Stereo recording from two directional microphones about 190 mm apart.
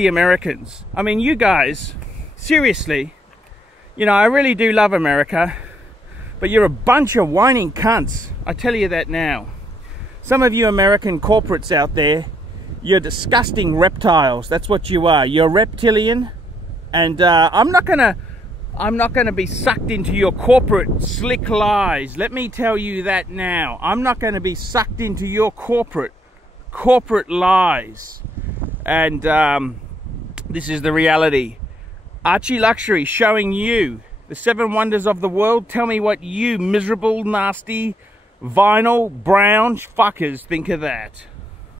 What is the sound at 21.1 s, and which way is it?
Speech, 5° left (ahead or behind).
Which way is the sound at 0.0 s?
5° right (ahead or behind).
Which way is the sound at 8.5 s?
Centre (ahead or behind).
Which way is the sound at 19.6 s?
5° right (ahead or behind).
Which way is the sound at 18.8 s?
10° left (ahead or behind).